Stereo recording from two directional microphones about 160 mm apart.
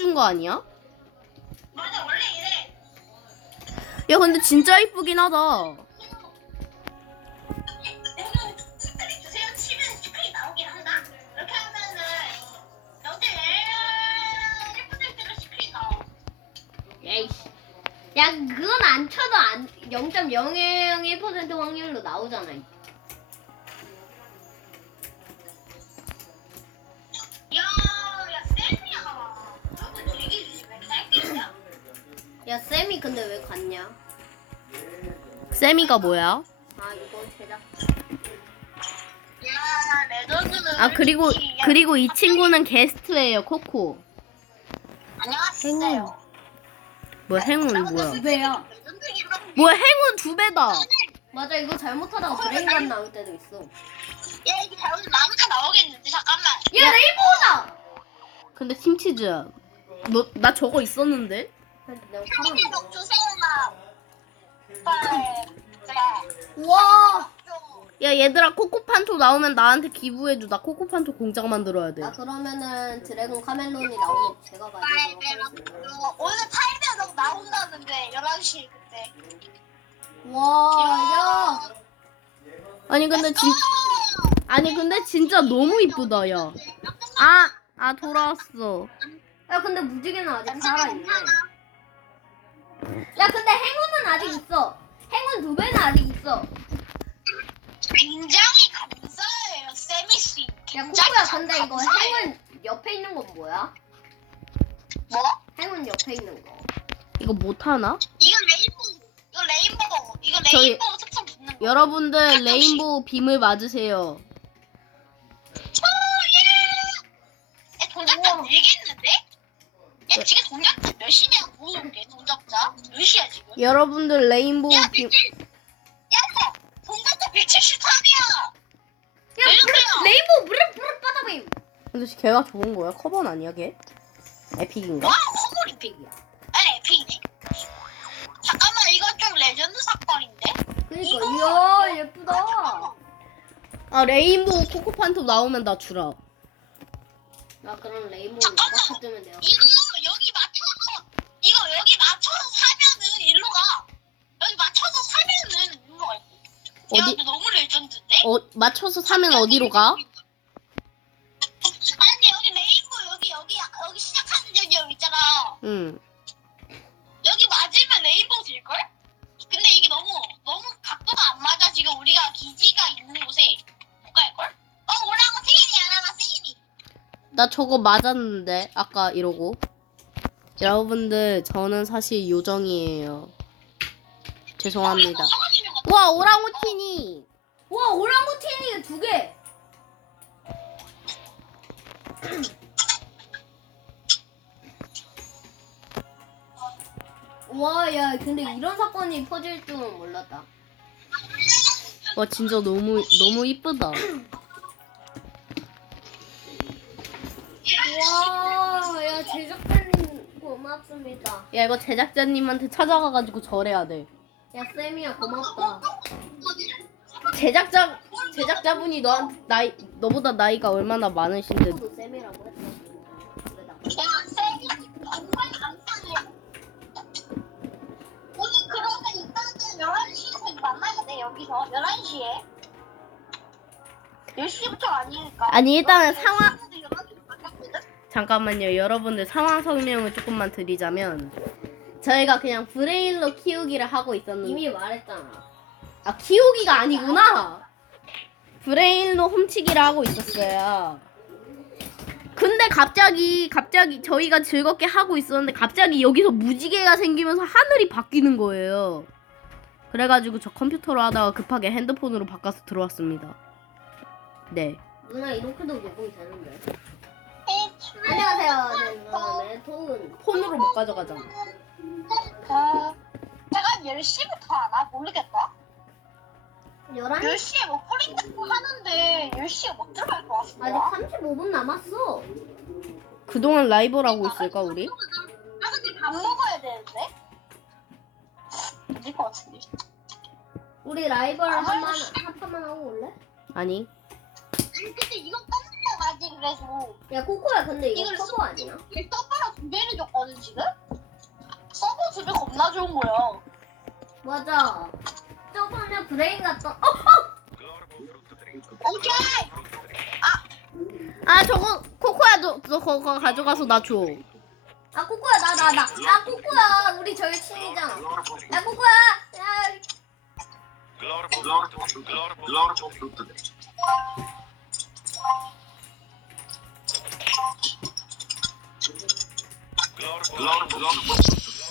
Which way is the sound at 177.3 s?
Centre (ahead or behind).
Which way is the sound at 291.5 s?
35° right (ahead or behind).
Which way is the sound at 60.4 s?
15° left (ahead or behind).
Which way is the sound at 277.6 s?
30° right (ahead or behind).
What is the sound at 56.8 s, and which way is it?
Speech, 10° right (ahead or behind).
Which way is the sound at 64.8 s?
15° right (ahead or behind).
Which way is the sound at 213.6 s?
5° left (ahead or behind).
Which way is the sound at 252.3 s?
5° left (ahead or behind).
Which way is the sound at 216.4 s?
25° right (ahead or behind).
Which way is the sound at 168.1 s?
25° right (ahead or behind).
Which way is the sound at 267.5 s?
35° right (ahead or behind).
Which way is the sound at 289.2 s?
35° right (ahead or behind).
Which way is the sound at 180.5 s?
5° left (ahead or behind).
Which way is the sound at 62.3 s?
10° right (ahead or behind).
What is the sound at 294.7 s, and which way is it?
A child's voice, 35° right (ahead or behind).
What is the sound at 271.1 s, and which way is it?
Speech, 35° right (ahead or behind).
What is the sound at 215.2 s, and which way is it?
A woman's voice, 25° right (ahead or behind).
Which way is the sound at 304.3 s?
35° right (ahead or behind).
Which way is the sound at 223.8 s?
20° right (ahead or behind).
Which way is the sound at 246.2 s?
15° right (ahead or behind).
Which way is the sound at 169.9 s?
5° left (ahead or behind).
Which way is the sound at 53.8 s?
20° right (ahead or behind).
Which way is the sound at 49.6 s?
15° left (ahead or behind).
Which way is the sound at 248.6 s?
Centre (ahead or behind).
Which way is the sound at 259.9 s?
10° left (ahead or behind).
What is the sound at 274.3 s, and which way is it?
A woman's voice, 30° right (ahead or behind).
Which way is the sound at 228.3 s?
35° right (ahead or behind).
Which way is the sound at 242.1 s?
10° right (ahead or behind).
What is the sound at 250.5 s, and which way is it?
Speech, 50° left (ahead or behind).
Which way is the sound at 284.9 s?
30° right (ahead or behind).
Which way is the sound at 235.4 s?
20° right (ahead or behind).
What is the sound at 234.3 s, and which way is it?
A woman's voice, 35° right (ahead or behind).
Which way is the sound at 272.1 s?
35° right (ahead or behind).